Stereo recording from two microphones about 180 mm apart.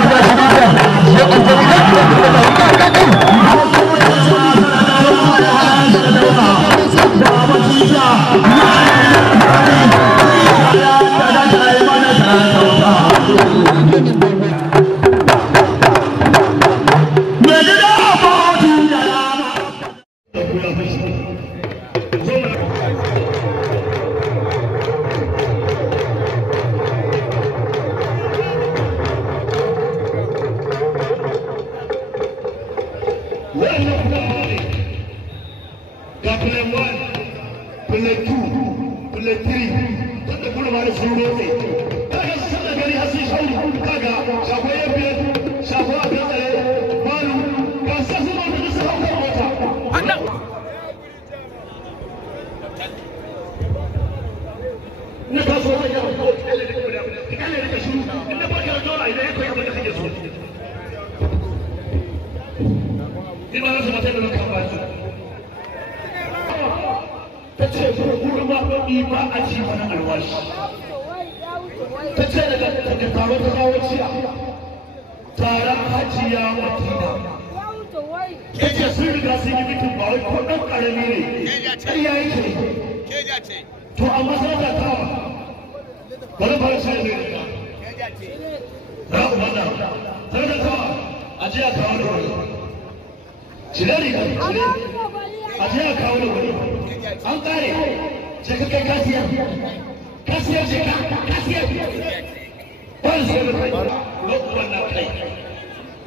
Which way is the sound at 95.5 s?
50° right (ahead or behind).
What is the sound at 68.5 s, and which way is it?
Speech, 50° right (ahead or behind).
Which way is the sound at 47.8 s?
55° right (ahead or behind).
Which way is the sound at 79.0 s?
55° right (ahead or behind).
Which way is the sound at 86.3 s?
55° right (ahead or behind).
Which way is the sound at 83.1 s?
40° right (ahead or behind).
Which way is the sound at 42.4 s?
50° right (ahead or behind).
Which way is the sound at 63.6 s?
55° right (ahead or behind).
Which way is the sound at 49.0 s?
55° right (ahead or behind).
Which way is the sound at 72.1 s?
60° right (ahead or behind).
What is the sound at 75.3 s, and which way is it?
Speech, 55° right (ahead or behind).